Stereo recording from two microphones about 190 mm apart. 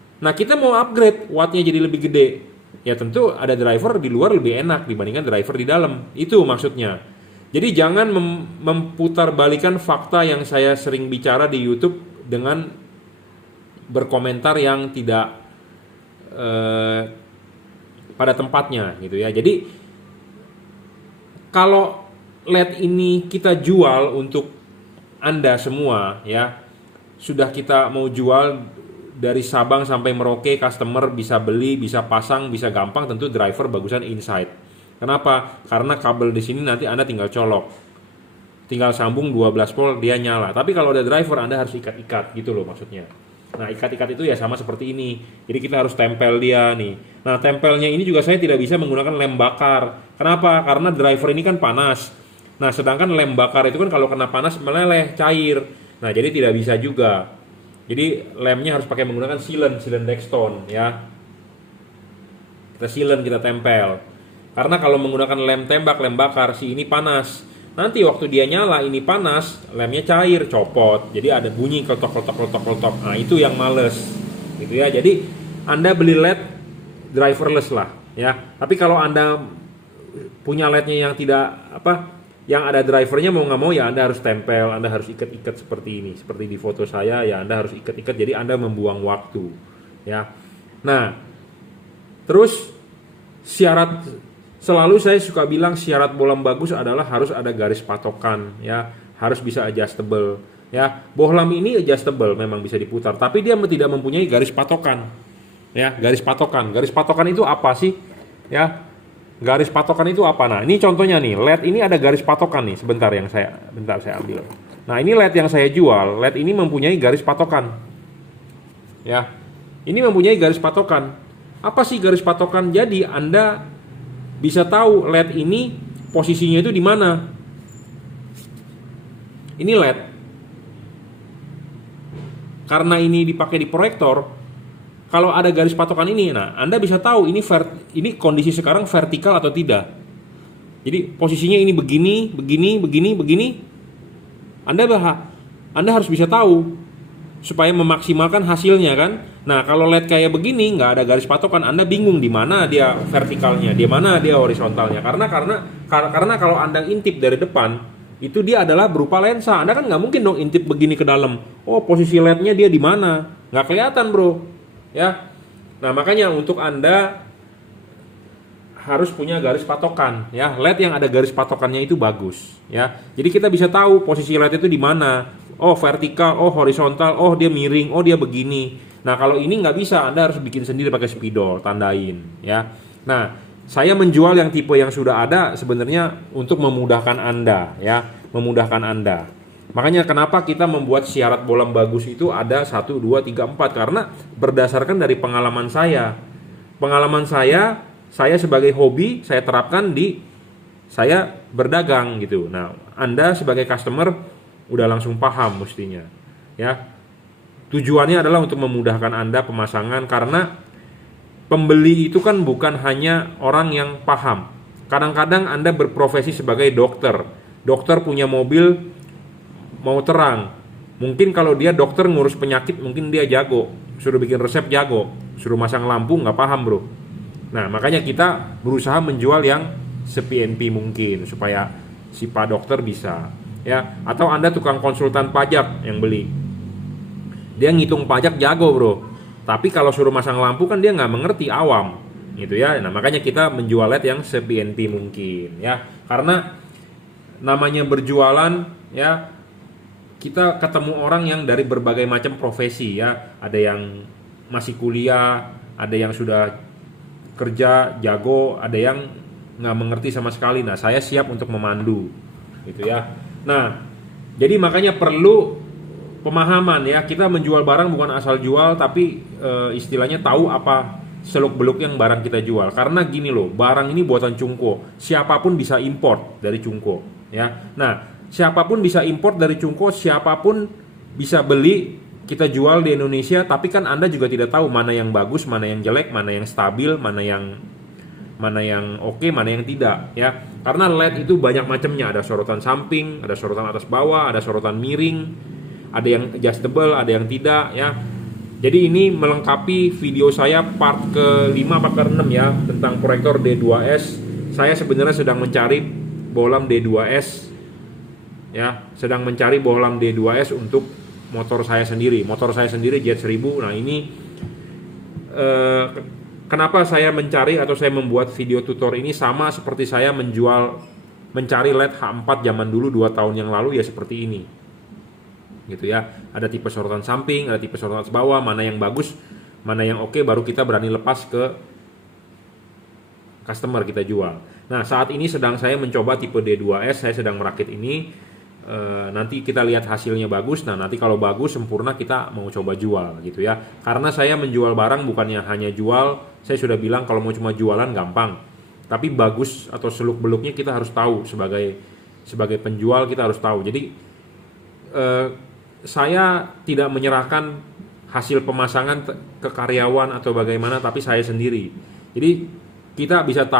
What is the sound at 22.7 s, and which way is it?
A man's voice, 30° left (ahead or behind).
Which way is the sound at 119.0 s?
25° left (ahead or behind).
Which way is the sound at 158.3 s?
15° left (ahead or behind).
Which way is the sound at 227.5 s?
10° left (ahead or behind).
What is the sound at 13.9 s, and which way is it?
Speech, 30° left (ahead or behind).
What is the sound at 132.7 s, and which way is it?
A man's voice, 30° left (ahead or behind).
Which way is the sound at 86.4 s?
20° left (ahead or behind).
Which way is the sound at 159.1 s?
25° left (ahead or behind).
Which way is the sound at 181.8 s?
25° left (ahead or behind).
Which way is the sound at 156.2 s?
20° left (ahead or behind).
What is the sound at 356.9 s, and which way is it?
Speech, 20° left (ahead or behind).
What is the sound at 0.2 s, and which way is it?
Speech, 30° left (ahead or behind).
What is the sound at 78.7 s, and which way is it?
Speech, 20° left (ahead or behind).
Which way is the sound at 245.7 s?
25° left (ahead or behind).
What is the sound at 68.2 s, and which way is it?
Speech, 30° left (ahead or behind).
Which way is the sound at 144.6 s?
35° left (ahead or behind).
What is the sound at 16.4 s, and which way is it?
Speech, 30° left (ahead or behind).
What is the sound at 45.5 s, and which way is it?
A man's voice, 35° left (ahead or behind).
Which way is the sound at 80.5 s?
20° left (ahead or behind).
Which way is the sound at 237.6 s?
10° left (ahead or behind).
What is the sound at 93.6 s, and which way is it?
A man's voice, 20° left (ahead or behind).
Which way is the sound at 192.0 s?
20° left (ahead or behind).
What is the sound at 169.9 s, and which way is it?
A man's voice, 30° left (ahead or behind).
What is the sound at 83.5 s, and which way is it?
Speech, 20° left (ahead or behind).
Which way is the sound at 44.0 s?
30° left (ahead or behind).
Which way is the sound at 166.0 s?
25° left (ahead or behind).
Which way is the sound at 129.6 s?
25° left (ahead or behind).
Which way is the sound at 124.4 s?
30° left (ahead or behind).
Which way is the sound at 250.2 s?
20° left (ahead or behind).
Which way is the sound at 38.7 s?
30° left (ahead or behind).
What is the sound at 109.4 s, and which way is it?
Speech, 15° left (ahead or behind).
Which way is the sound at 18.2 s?
30° left (ahead or behind).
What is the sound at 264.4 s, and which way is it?
A man's voice, 20° left (ahead or behind).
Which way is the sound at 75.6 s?
20° left (ahead or behind).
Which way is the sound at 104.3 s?
45° left (ahead or behind).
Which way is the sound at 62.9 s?
35° left (ahead or behind).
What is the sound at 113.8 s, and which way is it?
Speech, 10° left (ahead or behind).